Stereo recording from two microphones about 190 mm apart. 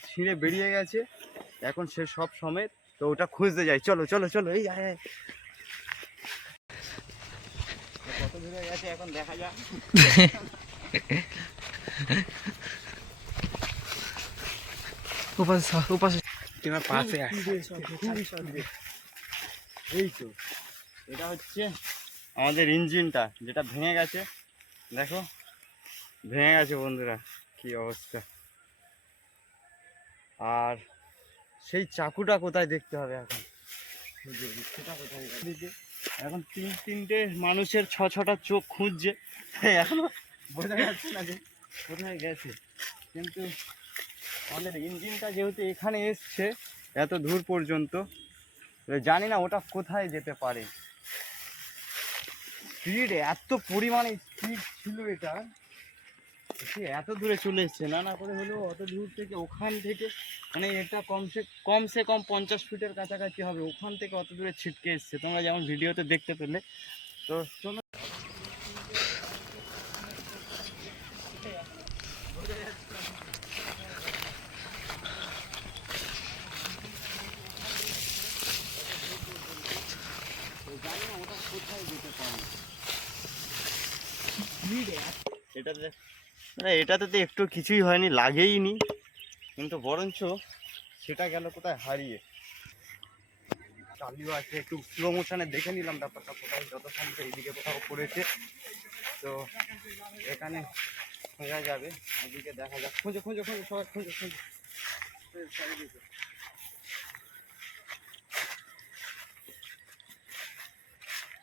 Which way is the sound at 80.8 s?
Centre (ahead or behind).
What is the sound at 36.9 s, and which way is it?
Speech, 45° left (ahead or behind).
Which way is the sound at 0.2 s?
25° left (ahead or behind).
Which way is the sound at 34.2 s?
10° left (ahead or behind).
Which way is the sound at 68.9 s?
15° right (ahead or behind).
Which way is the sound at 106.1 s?
Centre (ahead or behind).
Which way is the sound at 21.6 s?
40° left (ahead or behind).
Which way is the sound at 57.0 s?
10° right (ahead or behind).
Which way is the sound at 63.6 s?
60° left (ahead or behind).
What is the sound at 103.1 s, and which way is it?
Speech, 35° right (ahead or behind).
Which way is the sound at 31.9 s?
15° left (ahead or behind).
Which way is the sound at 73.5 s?
5° right (ahead or behind).